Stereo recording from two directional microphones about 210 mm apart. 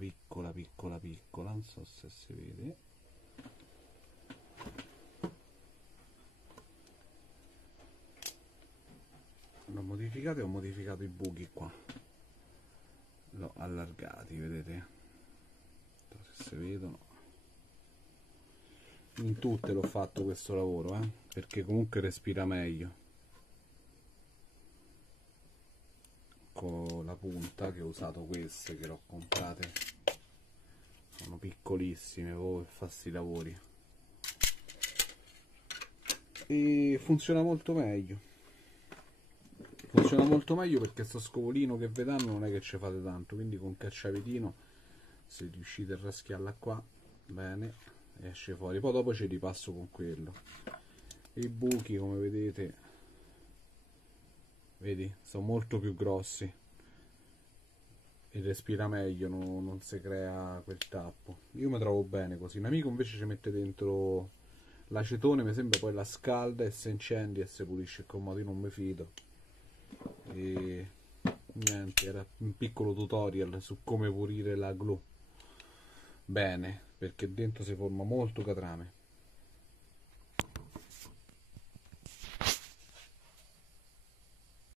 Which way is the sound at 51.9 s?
5° right (ahead or behind).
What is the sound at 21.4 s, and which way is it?
Speech, 5° right (ahead or behind).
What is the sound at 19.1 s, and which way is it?
Speech, centre (ahead or behind).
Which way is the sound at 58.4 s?
Centre (ahead or behind).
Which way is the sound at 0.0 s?
Centre (ahead or behind).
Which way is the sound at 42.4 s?
Centre (ahead or behind).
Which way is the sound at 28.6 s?
45° left (ahead or behind).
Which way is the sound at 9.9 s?
5° left (ahead or behind).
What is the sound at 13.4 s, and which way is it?
Speech, 5° right (ahead or behind).